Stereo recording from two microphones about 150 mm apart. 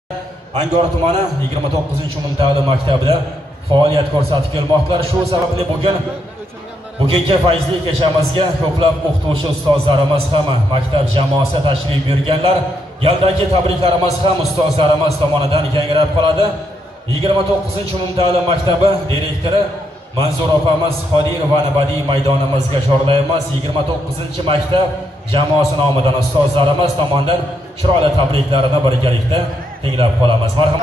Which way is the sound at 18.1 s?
40° right (ahead or behind).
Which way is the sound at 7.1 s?
40° right (ahead or behind).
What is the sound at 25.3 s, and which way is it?
A man's voice, 35° right (ahead or behind).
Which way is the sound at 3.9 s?
35° right (ahead or behind).